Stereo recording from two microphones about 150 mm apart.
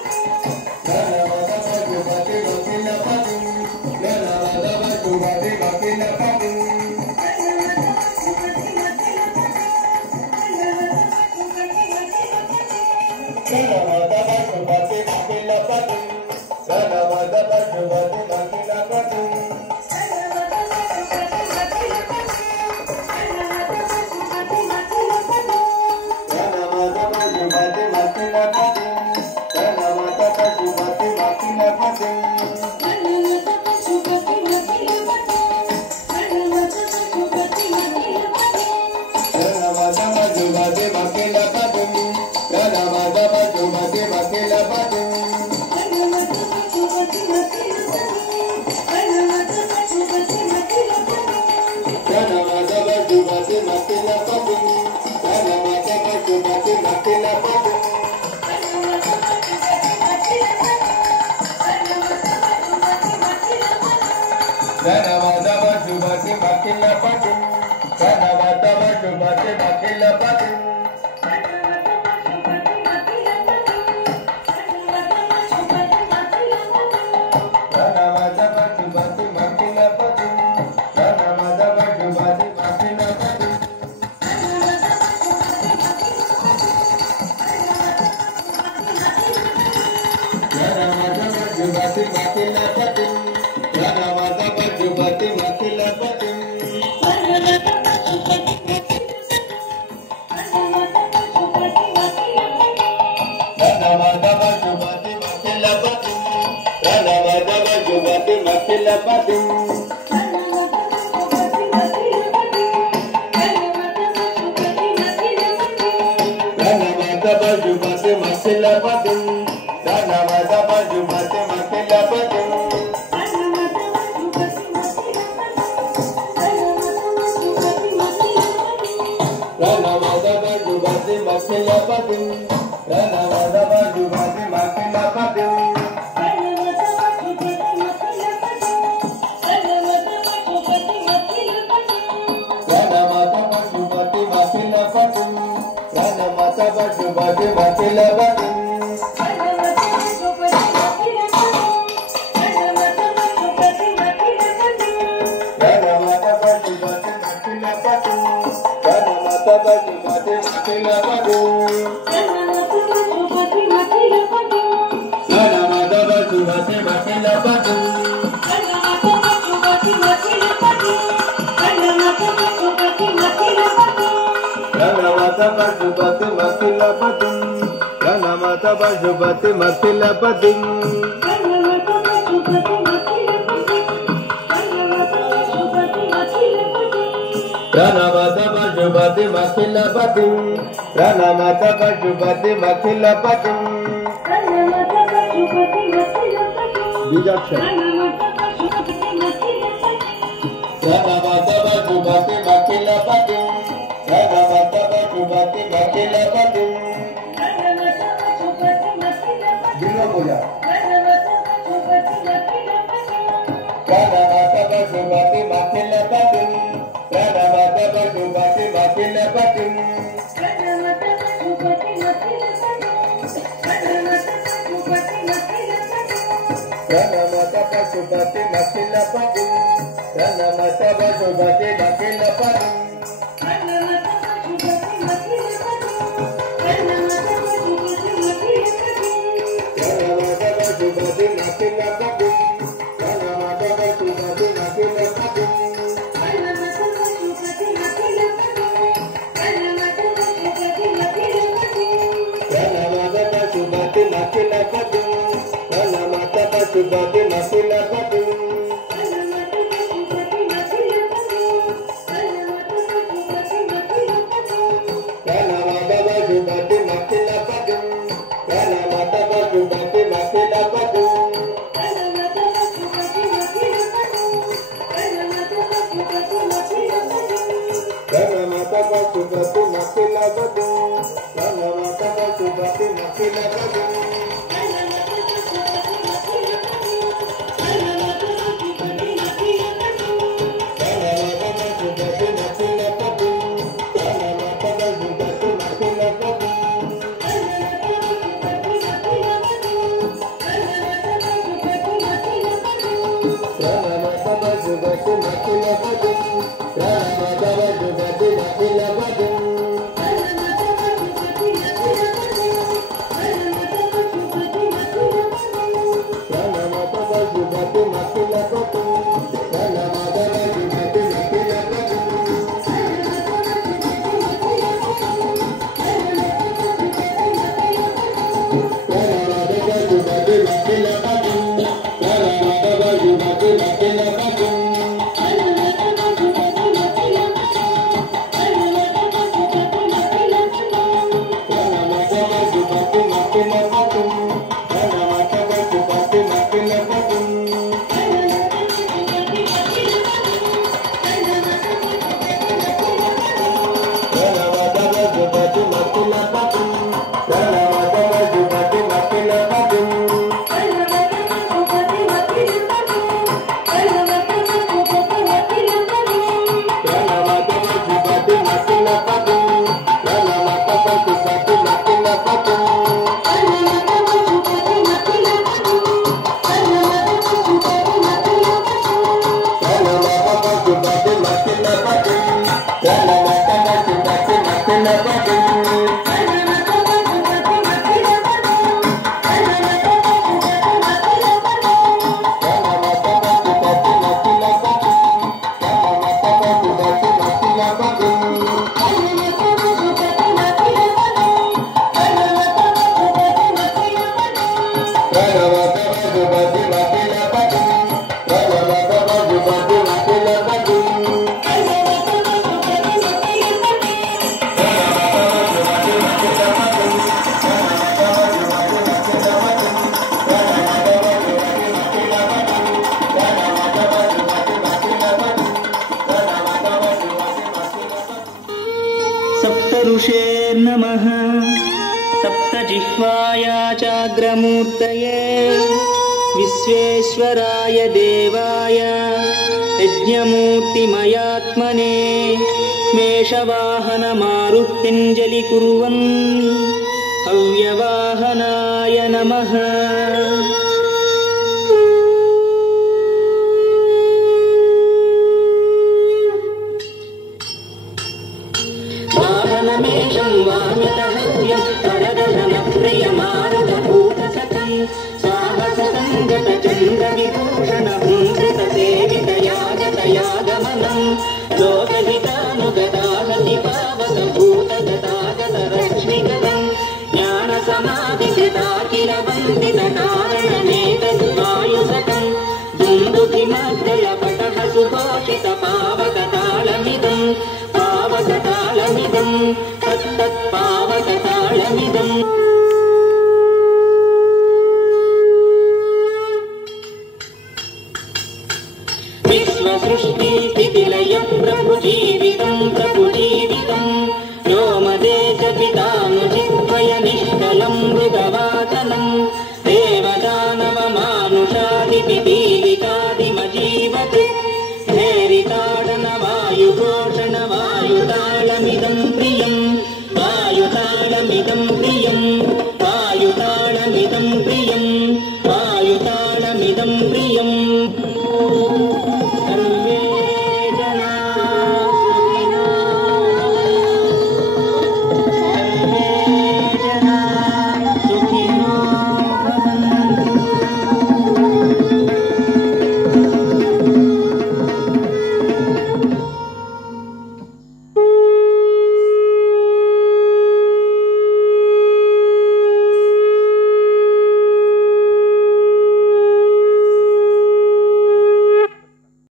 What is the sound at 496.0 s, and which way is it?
Shofar, 40° right (ahead or behind).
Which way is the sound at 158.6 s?
50° left (ahead or behind).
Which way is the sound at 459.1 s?
30° right (ahead or behind).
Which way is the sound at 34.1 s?
45° left (ahead or behind).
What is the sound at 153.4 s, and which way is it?
Music, 50° left (ahead or behind).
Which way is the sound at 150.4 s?
25° left (ahead or behind).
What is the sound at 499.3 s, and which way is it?
Music, 35° right (ahead or behind).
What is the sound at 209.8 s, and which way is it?
Music, 65° right (ahead or behind).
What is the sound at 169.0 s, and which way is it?
Music, 35° right (ahead or behind).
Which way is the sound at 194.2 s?
15° right (ahead or behind).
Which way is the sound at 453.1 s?
30° right (ahead or behind).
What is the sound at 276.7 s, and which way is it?
Music, 55° right (ahead or behind).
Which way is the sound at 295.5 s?
50° right (ahead or behind).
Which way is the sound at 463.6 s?
35° right (ahead or behind).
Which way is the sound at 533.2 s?
30° right (ahead or behind).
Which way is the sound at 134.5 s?
10° right (ahead or behind).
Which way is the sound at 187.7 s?
35° right (ahead or behind).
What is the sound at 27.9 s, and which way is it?
Music, 40° left (ahead or behind).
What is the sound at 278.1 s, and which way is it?
Music, 55° right (ahead or behind).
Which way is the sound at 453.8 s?
35° right (ahead or behind).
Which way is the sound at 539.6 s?
15° right (ahead or behind).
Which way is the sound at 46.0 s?
40° left (ahead or behind).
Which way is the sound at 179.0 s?
50° right (ahead or behind).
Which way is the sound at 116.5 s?
Centre (ahead or behind).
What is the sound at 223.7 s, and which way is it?
Music, 90° right.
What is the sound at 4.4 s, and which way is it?
Music, 90° right.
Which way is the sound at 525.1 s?
45° right (ahead or behind).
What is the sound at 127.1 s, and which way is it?
Music, 20° right (ahead or behind).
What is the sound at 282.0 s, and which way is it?
Music, 60° right (ahead or behind).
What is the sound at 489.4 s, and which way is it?
Music, 35° right (ahead or behind).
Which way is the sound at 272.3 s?
55° right (ahead or behind).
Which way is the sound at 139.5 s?
45° right (ahead or behind).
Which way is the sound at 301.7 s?
40° right (ahead or behind).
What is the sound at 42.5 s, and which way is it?
Music, 35° left (ahead or behind).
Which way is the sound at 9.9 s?
75° right (ahead or behind).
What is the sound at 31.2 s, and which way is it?
Music, 40° left (ahead or behind).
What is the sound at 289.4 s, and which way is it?
Music, 55° right (ahead or behind).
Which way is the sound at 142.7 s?
35° right (ahead or behind).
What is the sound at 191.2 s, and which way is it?
Music, 50° right (ahead or behind).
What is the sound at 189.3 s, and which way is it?
Music, 35° right (ahead or behind).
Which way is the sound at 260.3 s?
55° right (ahead or behind).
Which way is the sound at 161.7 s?
Centre (ahead or behind).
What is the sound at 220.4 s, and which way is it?
Music, 85° right.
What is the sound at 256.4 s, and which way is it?
Music, 55° right (ahead or behind).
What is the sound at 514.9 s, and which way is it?
Music, 45° right (ahead or behind).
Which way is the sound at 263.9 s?
60° right (ahead or behind).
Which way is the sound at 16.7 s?
35° right (ahead or behind).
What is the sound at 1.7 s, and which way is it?
Music, 90° right.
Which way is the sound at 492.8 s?
20° right (ahead or behind).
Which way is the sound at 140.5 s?
40° right (ahead or behind).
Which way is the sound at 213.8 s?
60° right (ahead or behind).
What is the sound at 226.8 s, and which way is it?
Music, 90° right.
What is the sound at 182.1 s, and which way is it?
Music, 45° right (ahead or behind).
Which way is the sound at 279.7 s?
50° right (ahead or behind).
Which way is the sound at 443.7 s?
45° right (ahead or behind).